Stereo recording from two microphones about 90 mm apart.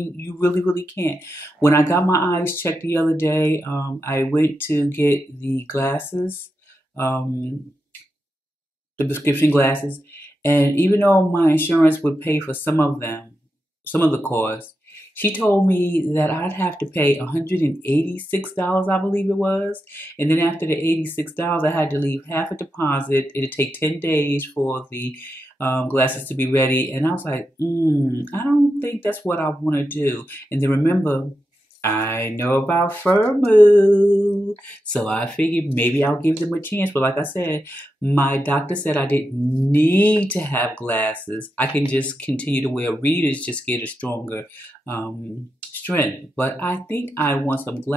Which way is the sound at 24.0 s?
25° left (ahead or behind).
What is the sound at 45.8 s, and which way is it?
Speech, 25° left (ahead or behind).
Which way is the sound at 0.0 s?
25° left (ahead or behind).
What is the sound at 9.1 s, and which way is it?
Speech, 25° left (ahead or behind).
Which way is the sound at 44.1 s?
25° left (ahead or behind).